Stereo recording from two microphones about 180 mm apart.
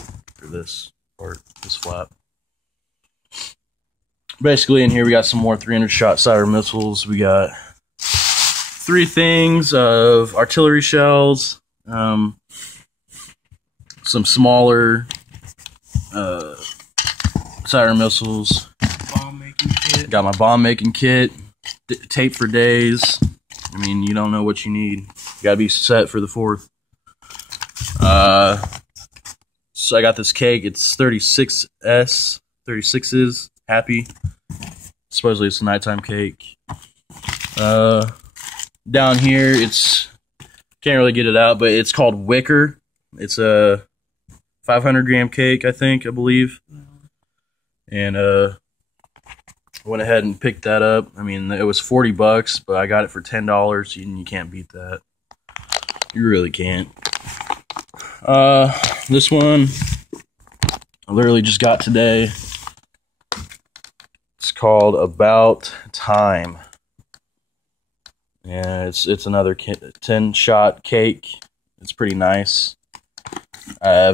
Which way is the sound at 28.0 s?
5° right (ahead or behind).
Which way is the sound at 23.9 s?
5° right (ahead or behind).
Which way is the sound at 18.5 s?
5° left (ahead or behind).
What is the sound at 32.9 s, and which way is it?
Speech, 10° right (ahead or behind).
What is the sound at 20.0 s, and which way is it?
Speech, 10° right (ahead or behind).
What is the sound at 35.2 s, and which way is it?
Speech, 10° left (ahead or behind).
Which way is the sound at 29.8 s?
10° right (ahead or behind).